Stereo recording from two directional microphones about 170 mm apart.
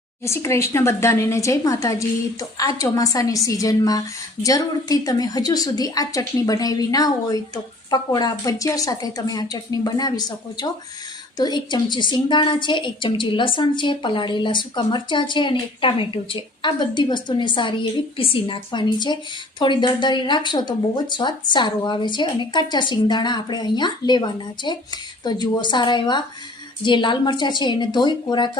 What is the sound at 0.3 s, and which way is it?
A woman's voice, 15° left (ahead or behind).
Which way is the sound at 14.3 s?
25° left (ahead or behind).